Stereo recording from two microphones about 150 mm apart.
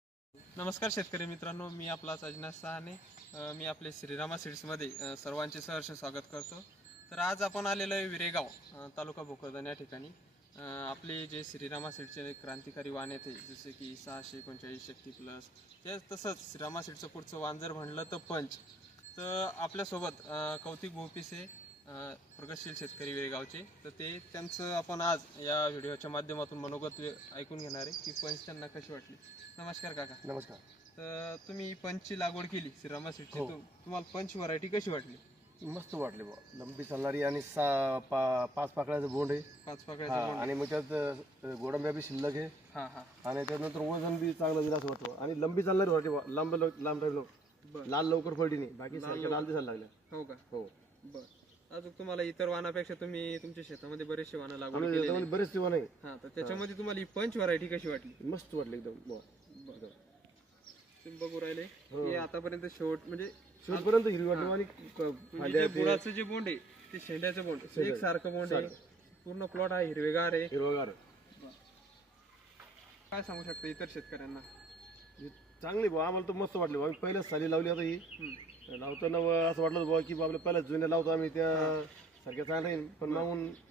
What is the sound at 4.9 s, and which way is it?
Speech, 5° left (ahead or behind).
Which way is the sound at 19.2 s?
15° left (ahead or behind).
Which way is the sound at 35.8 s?
15° right (ahead or behind).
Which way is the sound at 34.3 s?
25° left (ahead or behind).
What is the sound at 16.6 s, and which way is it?
Speech, 15° left (ahead or behind).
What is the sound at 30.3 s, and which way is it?
Speech, 15° right (ahead or behind).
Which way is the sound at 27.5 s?
30° left (ahead or behind).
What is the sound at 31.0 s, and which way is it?
Speech, 10° left (ahead or behind).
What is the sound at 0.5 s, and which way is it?
Speech, 15° left (ahead or behind).